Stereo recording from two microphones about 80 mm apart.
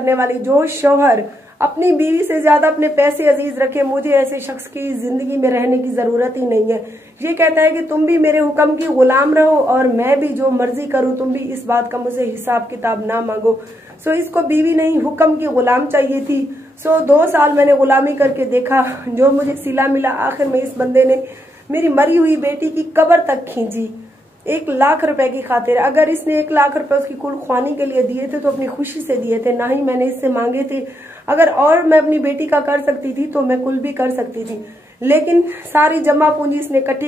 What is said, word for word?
करने वाली, जो शौहर अपनी बीवी से ज्यादा अपने पैसे अजीज रखे, मुझे ऐसे शख्स की जिंदगी में रहने की जरूरत ही नहीं है। ये कहता है कि तुम भी मेरे हुक्म की गुलाम रहो और मैं भी जो मर्जी करूं, तुम भी इस बात का मुझे हिसाब किताब ना मांगो। सो इसको बीवी नहीं हुक्म की गुलाम चाहिए थी। सो दो साल मैंने गुलामी करके देखा, जो मुझे सिला मिला। आखिर में इस बंदे ने मेरी मरी हुई बेटी की कब्र तक खींची एक लाख रुपए की खातिर। अगर इसने एक लाख रुपए उसकी कुल ख्वानी के लिए दिए थे तो अपनी खुशी से दिए थे, ना ही मैंने इससे मांगे थे। अगर और मैं अपनी बेटी का कर सकती थी तो मैं कुल भी कर सकती थी, लेकिन सारी जमा पूंजी इसने इकट्ठी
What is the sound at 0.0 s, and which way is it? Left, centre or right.
A woman's voice, right.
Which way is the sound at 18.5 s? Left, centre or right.
Right.